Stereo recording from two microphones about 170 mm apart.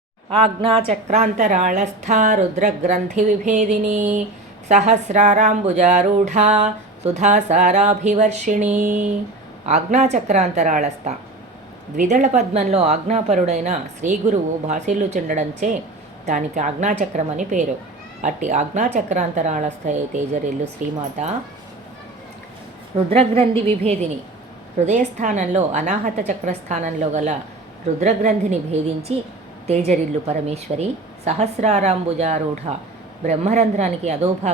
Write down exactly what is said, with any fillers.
ఆజ్ఞాచక్రాంతరాళస్థా రుద్రగ్రంథివిభేదినీ సహస్రారాంబుజారూఢా సుధాసారాభివర్షిణి. ఆజ్ఞాచక్రాంతరాళస్థ ద్విదళ పద్మంలో ఆజ్ఞాపరుడైన శ్రీగురువు భాసిల్లుచుండడంచే దానికి ఆజ్ఞాచక్రం అని పేరు. అట్టి ఆజ్ఞాచక్రాంతరాళస్థ తేజరిల్లు శ్రీమాత రుద్రగ్రంథి విభేదిని. హృదయస్థానంలో అనాహత చక్రస్థానంలో గల రుద్రగ్రంథిని భేదించి తేజరిల్లు పరమేశ్వరి. సహస్రారాంబుజారూఢ బ్రహ్మరంధ్రానికి అధోభాగ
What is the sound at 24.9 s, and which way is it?
A woman's voice, 45° right (ahead or behind).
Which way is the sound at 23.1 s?
35° right (ahead or behind).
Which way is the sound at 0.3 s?
35° right (ahead or behind).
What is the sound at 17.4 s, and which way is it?
A woman's voice, 45° right (ahead or behind).